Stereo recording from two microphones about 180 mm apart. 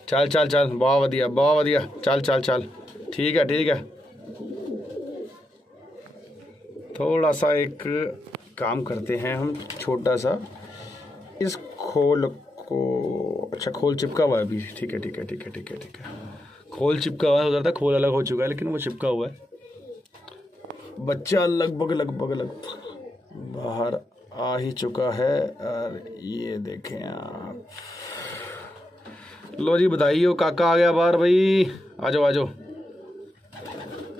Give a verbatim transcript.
चल चल चल बहुत वधिया बहुत वधिया चल चल चल ठीक है ठीक है। थोड़ा सा एक काम करते हैं हम छोटा सा, इस खोल को, अच्छा खोल चिपका हुआ है अभी, ठीक है ठीक है ठीक है ठीक है ठीक है खोल चिपका हुआ है, उधर था खोल अलग हो चुका है लेकिन वो चिपका हुआ है। बच्चा लगभग लगभग लगभग बाहर आ ही चुका है। और ये देखें आप, लो जी बधाई हो, काका आ गया बाहर भाई, आ जाओ आ जाओ।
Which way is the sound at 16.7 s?
5° left (ahead or behind).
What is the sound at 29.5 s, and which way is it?
Speech, 5° left (ahead or behind).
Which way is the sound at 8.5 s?
10° left (ahead or behind).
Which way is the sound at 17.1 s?
Centre (ahead or behind).